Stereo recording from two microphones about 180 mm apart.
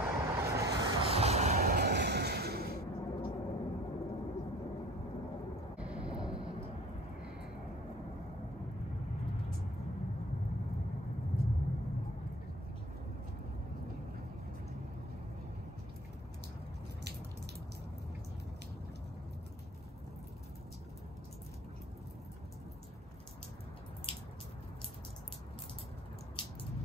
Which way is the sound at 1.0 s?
35° right (ahead or behind).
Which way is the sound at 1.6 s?
60° right (ahead or behind).